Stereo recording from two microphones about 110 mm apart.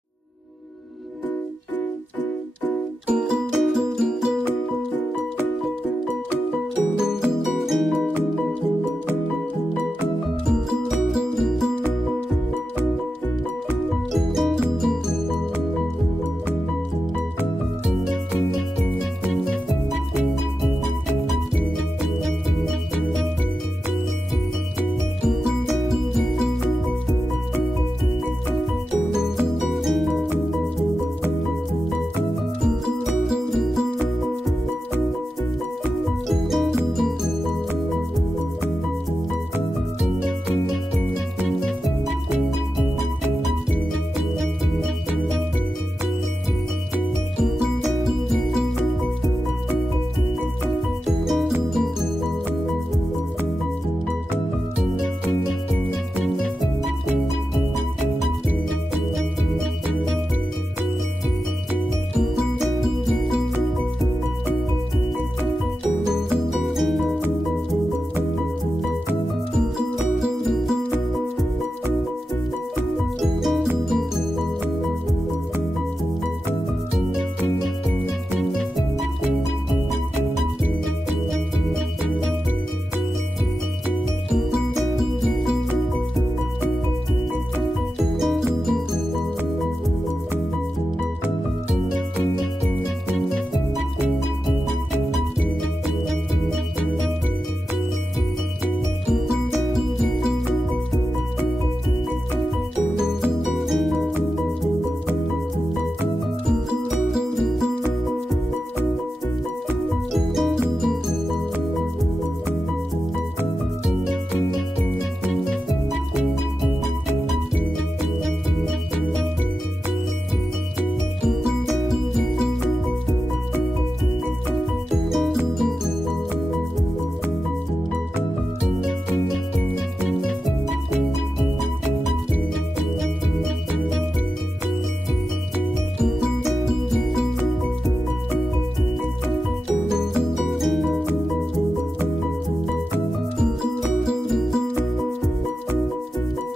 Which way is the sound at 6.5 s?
5° right (ahead or behind).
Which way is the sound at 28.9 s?
5° right (ahead or behind).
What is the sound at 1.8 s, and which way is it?
Music, 15° left (ahead or behind).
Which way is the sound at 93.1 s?
Centre (ahead or behind).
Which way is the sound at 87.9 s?
Centre (ahead or behind).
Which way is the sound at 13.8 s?
Centre (ahead or behind).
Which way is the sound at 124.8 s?
Centre (ahead or behind).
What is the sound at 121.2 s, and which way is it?
Music, centre (ahead or behind).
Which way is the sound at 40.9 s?
Centre (ahead or behind).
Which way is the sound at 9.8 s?
Centre (ahead or behind).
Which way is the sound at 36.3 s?
Centre (ahead or behind).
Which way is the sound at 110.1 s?
Centre (ahead or behind).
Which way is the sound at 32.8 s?
Centre (ahead or behind).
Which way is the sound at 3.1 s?
5° right (ahead or behind).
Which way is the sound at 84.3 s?
Centre (ahead or behind).